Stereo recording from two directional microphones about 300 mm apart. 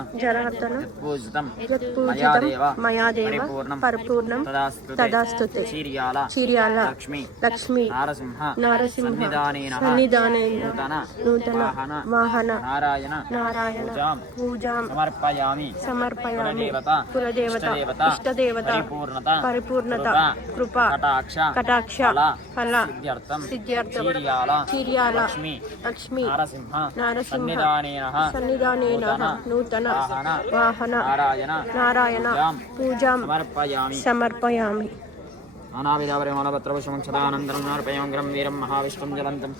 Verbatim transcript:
జరహర్దన పూజితం మయాదేవ పరిపూర్ణం తదాస్తుతే చీర్యాల లక్ష్మీ నారసింహ సన్నిధానేన నూతన వాహన నారాయణ పూజాం సమర్పయామి సమర్పయామి కులదేవత ఇష్టదేవత పరిపూర్ణత కృప కటాక్ష ఫల సిద్ధ్యర్థం చీర్యాల లక్ష్మీ నారసింహ సన్నిధానేన నూతన వాహన నారాయణ పూజాం సమర్పయామి నానావిధావరే మలపత్రపుష్పం సదానందరం నార్పయాం గ్రం వీరం మహావిష్ణుం జలంతం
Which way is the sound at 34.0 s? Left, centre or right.
Centre.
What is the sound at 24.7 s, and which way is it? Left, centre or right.
A woman's voice, centre.